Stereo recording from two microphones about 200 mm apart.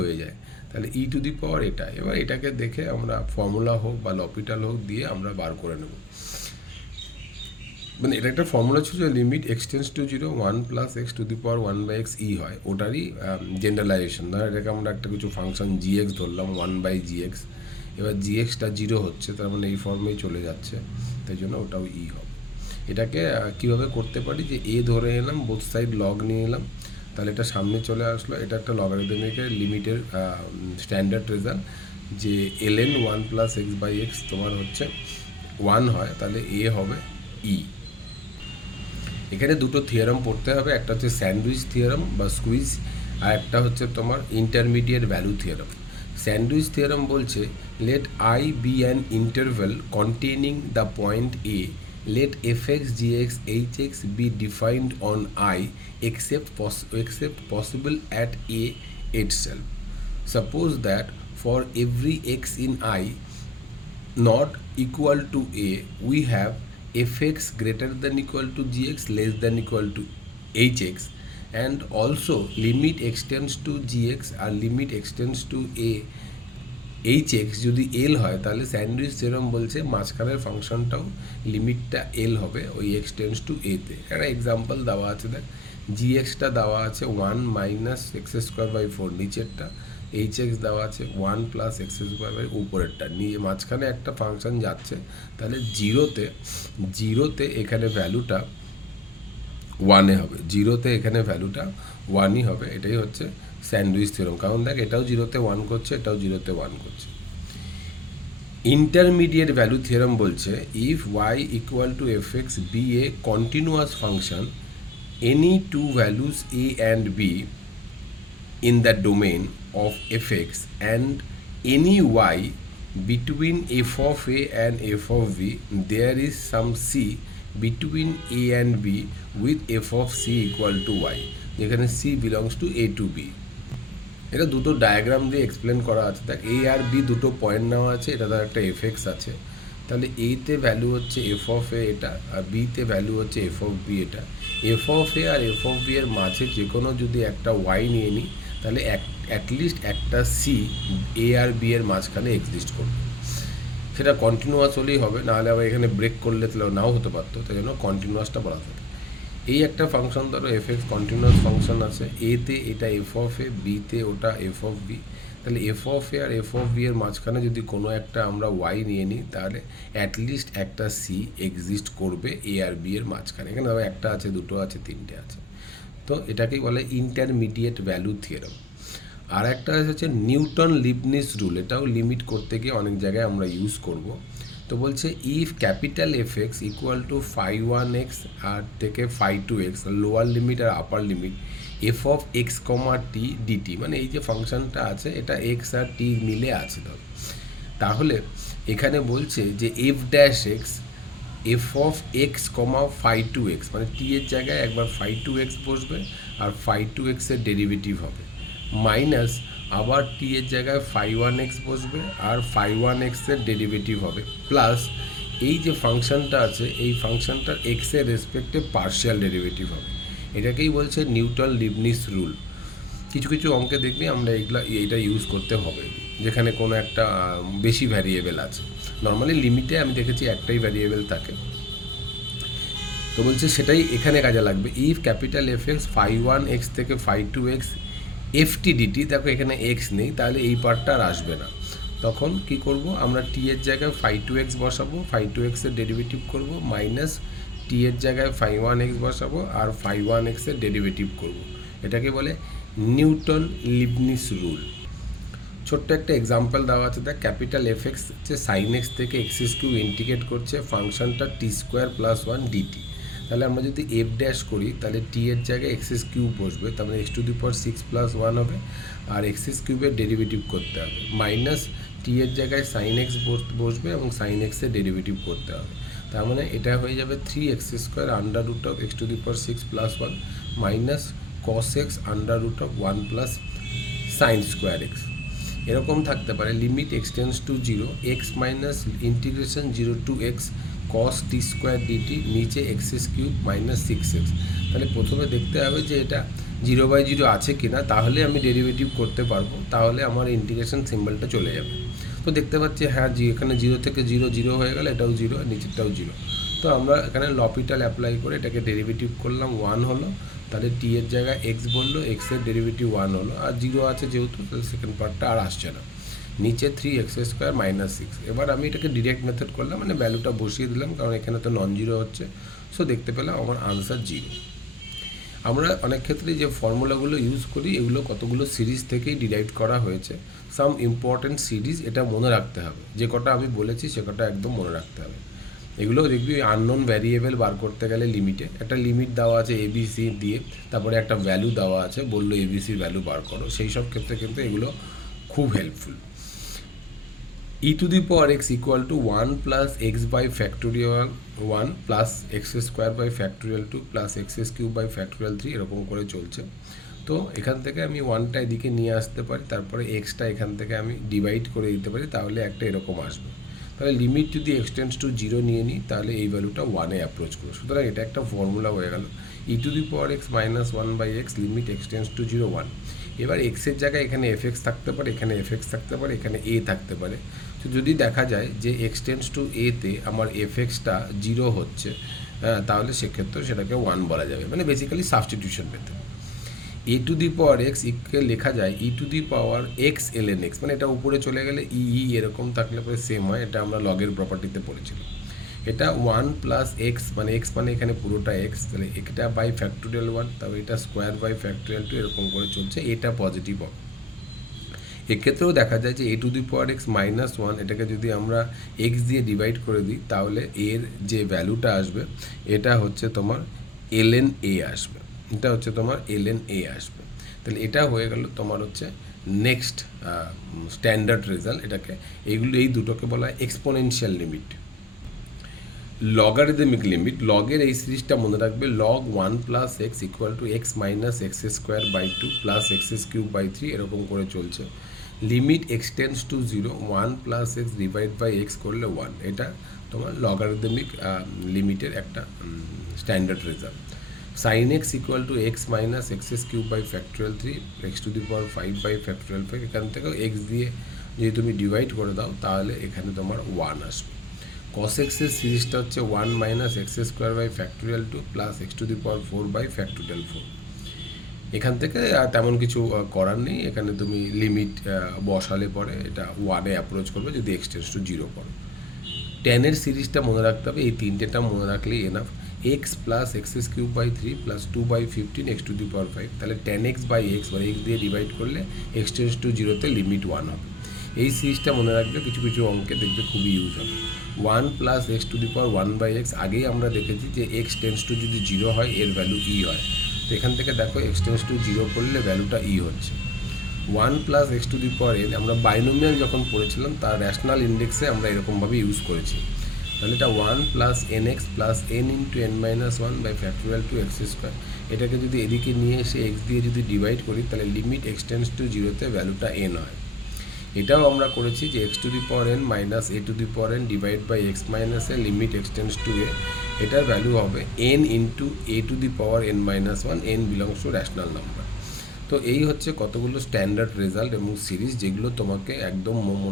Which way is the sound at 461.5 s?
50° left (ahead or behind).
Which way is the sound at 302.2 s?
50° left (ahead or behind).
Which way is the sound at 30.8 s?
55° left (ahead or behind).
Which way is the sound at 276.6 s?
55° left (ahead or behind).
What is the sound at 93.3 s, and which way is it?
Speech, 50° left (ahead or behind).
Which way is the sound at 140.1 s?
50° left (ahead or behind).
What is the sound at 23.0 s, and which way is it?
Speech, 55° left (ahead or behind).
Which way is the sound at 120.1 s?
55° left (ahead or behind).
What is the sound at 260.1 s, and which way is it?
Speech, 50° left (ahead or behind).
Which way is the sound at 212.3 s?
55° left (ahead or behind).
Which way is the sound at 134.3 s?
50° left (ahead or behind).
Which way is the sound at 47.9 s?
55° left (ahead or behind).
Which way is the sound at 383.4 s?
55° left (ahead or behind).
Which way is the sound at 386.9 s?
55° left (ahead or behind).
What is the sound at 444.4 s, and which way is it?
Speech, 55° left (ahead or behind).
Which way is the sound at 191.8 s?
50° left (ahead or behind).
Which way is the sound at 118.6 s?
50° left (ahead or behind).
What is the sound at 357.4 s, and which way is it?
Speech, 55° left (ahead or behind).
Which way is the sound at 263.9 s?
50° left (ahead or behind).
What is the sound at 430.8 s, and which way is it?
Speech, 50° left (ahead or behind).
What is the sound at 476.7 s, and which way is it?
A man's voice, 55° left (ahead or behind).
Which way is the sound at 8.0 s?
55° left (ahead or behind).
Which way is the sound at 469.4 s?
50° left (ahead or behind).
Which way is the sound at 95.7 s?
55° left (ahead or behind).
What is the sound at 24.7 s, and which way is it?
Speech, 55° left (ahead or behind).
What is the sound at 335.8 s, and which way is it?
Speech, 55° left (ahead or behind).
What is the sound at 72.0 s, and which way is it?
Speech, 50° left (ahead or behind).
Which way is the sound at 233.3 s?
50° left (ahead or behind).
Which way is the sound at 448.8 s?
55° left (ahead or behind).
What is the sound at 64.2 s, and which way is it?
Speech, 50° left (ahead or behind).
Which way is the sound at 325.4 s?
50° left (ahead or behind).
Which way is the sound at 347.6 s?
50° left (ahead or behind).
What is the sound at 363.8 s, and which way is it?
Speech, 55° left (ahead or behind).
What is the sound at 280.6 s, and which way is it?
Speech, 55° left (ahead or behind).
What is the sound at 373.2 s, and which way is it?
Speech, 55° left (ahead or behind).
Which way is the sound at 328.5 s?
50° left (ahead or behind).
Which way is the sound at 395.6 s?
55° left (ahead or behind).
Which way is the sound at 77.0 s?
50° left (ahead or behind).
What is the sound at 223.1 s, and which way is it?
Speech, 50° left (ahead or behind).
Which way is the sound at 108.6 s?
55° left (ahead or behind).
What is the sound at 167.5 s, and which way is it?
Speech, 50° left (ahead or behind).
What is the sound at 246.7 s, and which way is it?
Speech, 55° left (ahead or behind).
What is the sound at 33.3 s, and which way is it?
Speech, 50° left (ahead or behind).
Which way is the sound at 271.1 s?
50° left (ahead or behind).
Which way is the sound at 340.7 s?
55° left (ahead or behind).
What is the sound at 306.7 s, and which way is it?
Speech, 55° left (ahead or behind).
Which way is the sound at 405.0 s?
55° left (ahead or behind).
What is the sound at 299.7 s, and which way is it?
Speech, 55° left (ahead or behind).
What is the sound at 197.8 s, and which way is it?
Speech, 55° left (ahead or behind).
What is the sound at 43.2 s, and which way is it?
Speech, 55° left (ahead or behind).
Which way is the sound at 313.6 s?
55° left (ahead or behind).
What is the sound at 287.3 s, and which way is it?
Speech, 50° left (ahead or behind).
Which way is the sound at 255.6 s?
50° left (ahead or behind).